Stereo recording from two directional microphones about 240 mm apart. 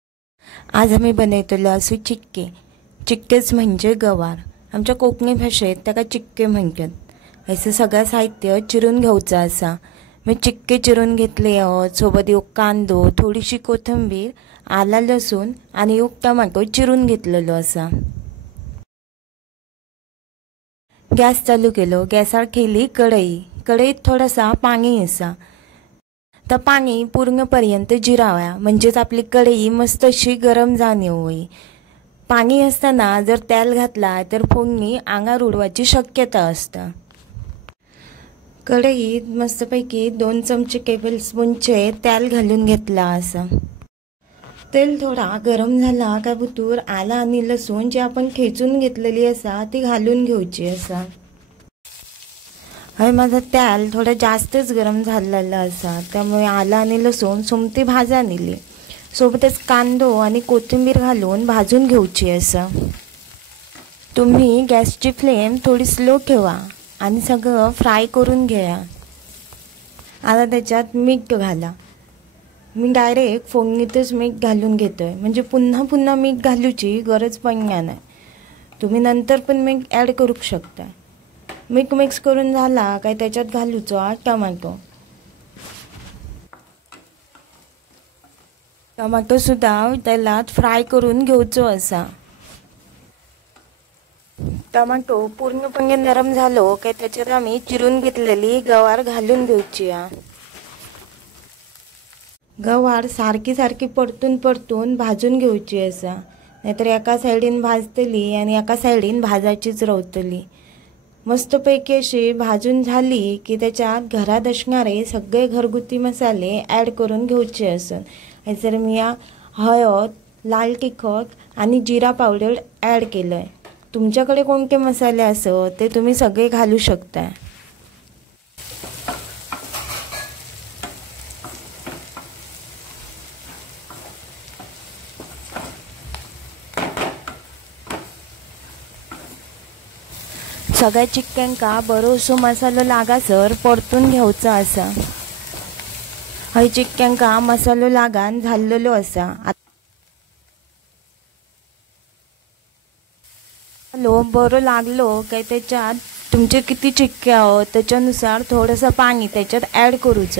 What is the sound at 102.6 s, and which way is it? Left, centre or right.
A woman's voice, right.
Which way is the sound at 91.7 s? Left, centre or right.
Right.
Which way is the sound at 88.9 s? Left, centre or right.
Right.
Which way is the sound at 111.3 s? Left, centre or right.
Right.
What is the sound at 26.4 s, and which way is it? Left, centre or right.
A woman's voice, right.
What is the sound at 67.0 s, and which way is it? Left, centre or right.
A woman's voice, right.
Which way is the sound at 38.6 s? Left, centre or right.
Right.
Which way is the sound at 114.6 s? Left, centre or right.
Right.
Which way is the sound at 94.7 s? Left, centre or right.
Right.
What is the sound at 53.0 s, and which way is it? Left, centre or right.
A woman's voice, right.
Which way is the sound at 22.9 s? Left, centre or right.
Right.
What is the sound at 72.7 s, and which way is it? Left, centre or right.
A woman's voice, right.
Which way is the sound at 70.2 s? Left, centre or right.
Right.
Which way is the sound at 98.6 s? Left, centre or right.
Right.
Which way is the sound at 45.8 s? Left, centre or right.
Right.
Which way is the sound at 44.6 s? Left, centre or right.
Right.